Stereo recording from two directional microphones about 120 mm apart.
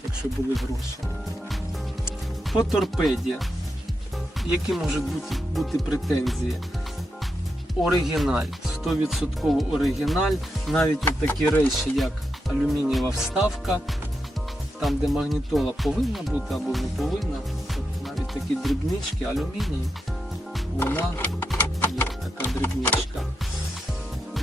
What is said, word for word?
якщо були гроші. По торпеді, які можуть бути, бути претензії? Оригіналь, сто відсотків оригіналь, навіть такі речі, як алюмінієва вставка, там де магнітола повинна бути або не повинна, от навіть такі дрібнички, алюміній, вона є така дрібничка.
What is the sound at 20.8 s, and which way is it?
Music, 15° left (ahead or behind).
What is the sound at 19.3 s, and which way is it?
Speech, centre (ahead or behind).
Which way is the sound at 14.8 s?
Centre (ahead or behind).